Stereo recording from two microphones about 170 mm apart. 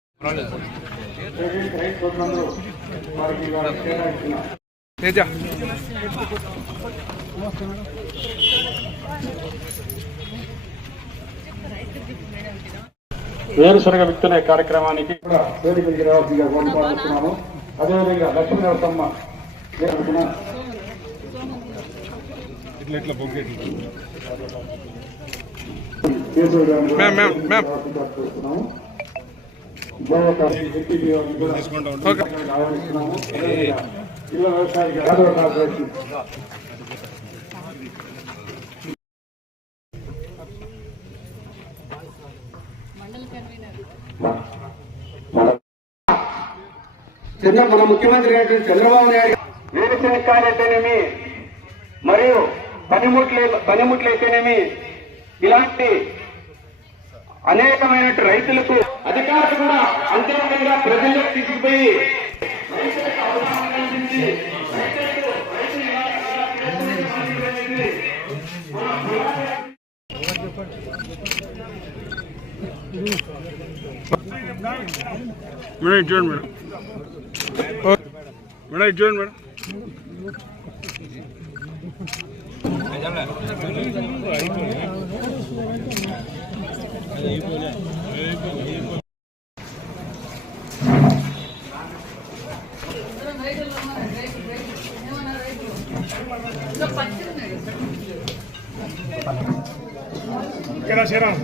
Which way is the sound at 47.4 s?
55° left (ahead or behind).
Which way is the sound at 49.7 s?
55° right (ahead or behind).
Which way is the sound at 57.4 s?
65° right (ahead or behind).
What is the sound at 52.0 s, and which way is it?
A man's voice, 55° right (ahead or behind).